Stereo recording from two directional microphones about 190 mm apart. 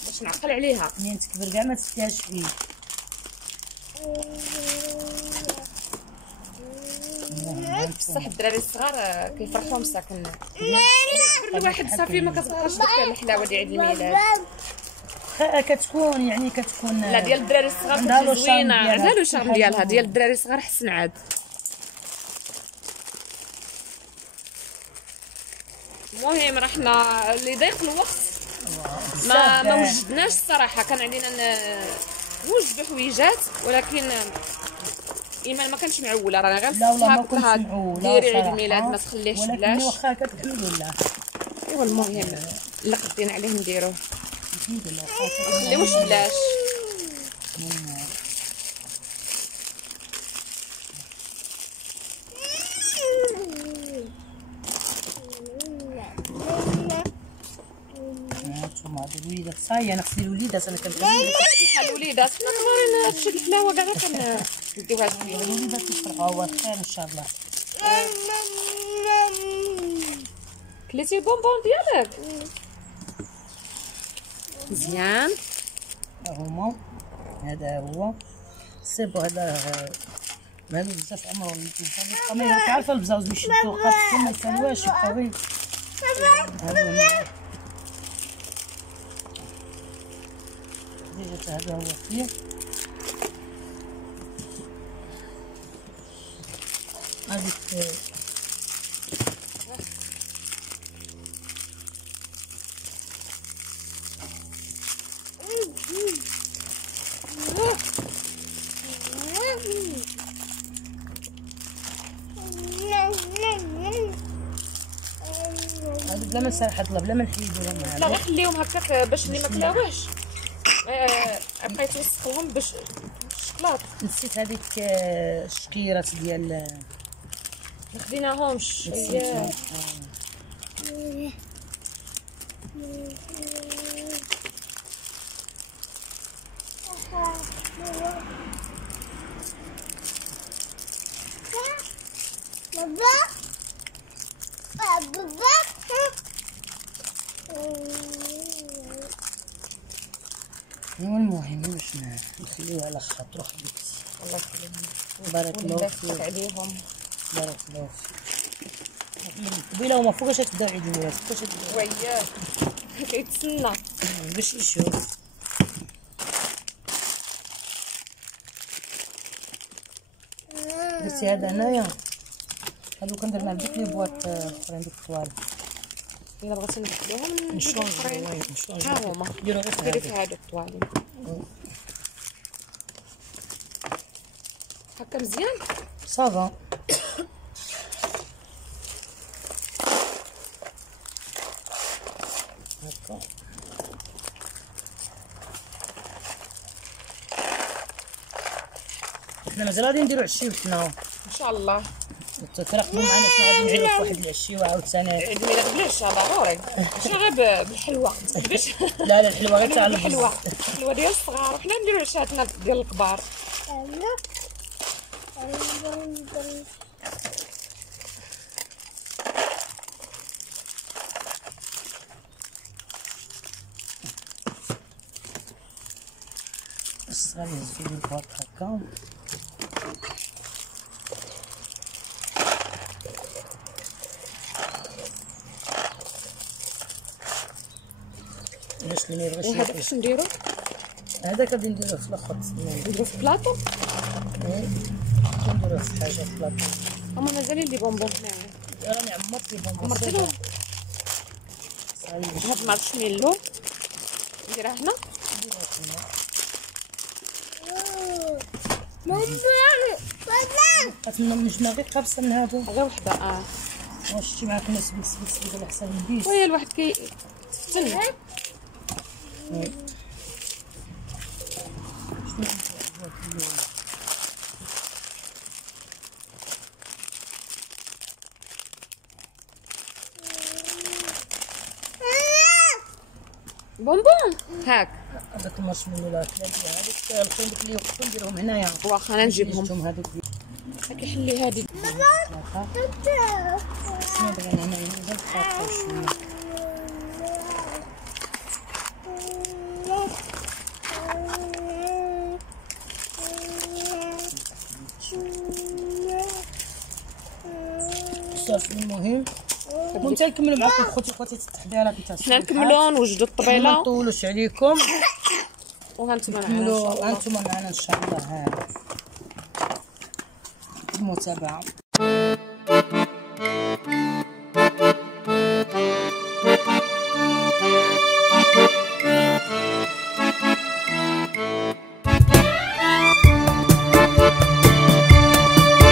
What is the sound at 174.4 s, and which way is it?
Speech, 20° right (ahead or behind).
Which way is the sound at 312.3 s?
40° left (ahead or behind).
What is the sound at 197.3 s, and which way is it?
Crumpling, 10° right (ahead or behind).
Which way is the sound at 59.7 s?
10° right (ahead or behind).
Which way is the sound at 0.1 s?
50° left (ahead or behind).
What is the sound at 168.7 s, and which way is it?
Crumpling, 45° right (ahead or behind).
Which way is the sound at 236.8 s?
15° right (ahead or behind).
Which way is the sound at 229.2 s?
20° left (ahead or behind).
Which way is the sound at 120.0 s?
40° left (ahead or behind).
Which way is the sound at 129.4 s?
30° right (ahead or behind).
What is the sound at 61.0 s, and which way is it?
A child's voice, 35° left (ahead or behind).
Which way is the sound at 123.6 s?
20° right (ahead or behind).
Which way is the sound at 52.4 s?
40° left (ahead or behind).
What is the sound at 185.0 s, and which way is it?
Chopping, 45° left (ahead or behind).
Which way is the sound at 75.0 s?
65° left (ahead or behind).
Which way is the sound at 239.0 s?
15° right (ahead or behind).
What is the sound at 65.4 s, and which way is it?
Speech, 25° left (ahead or behind).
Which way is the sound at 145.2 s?
30° left (ahead or behind).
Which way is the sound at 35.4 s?
55° left (ahead or behind).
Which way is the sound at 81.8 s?
50° left (ahead or behind).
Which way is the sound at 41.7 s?
45° left (ahead or behind).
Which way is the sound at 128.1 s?
35° left (ahead or behind).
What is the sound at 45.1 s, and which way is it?
Speech, 35° left (ahead or behind).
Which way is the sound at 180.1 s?
40° left (ahead or behind).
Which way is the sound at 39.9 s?
15° right (ahead or behind).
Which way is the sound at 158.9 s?
35° right (ahead or behind).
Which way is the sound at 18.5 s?
50° left (ahead or behind).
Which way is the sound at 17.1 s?
45° left (ahead or behind).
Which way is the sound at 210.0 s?
35° left (ahead or behind).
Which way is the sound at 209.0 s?
30° right (ahead or behind).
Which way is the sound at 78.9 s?
15° right (ahead or behind).